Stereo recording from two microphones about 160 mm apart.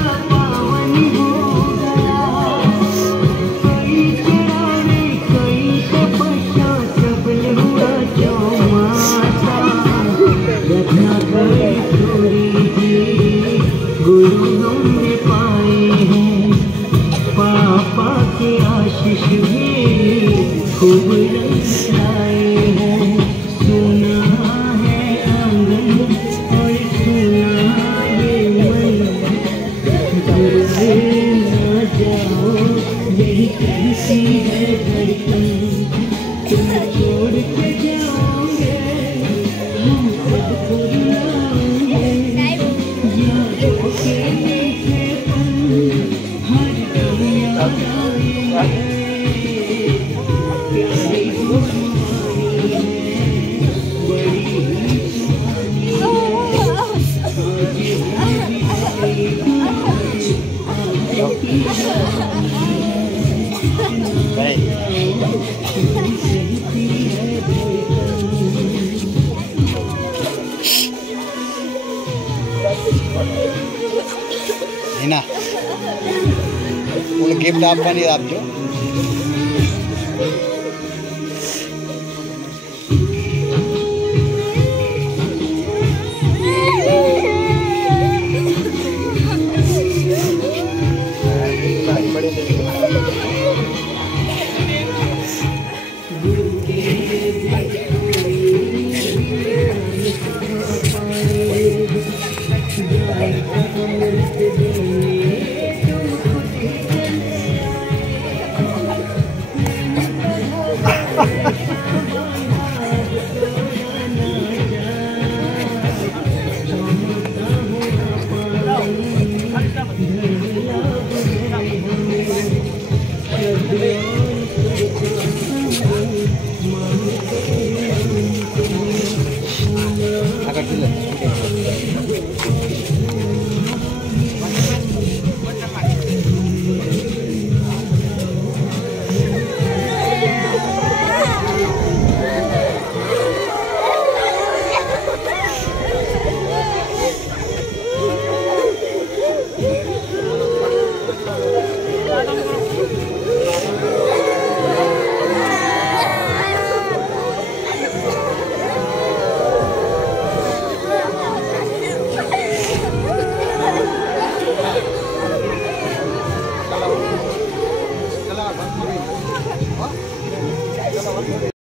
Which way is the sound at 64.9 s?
20° left (ahead or behind).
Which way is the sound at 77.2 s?
60° left (ahead or behind).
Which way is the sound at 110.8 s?
5° left (ahead or behind).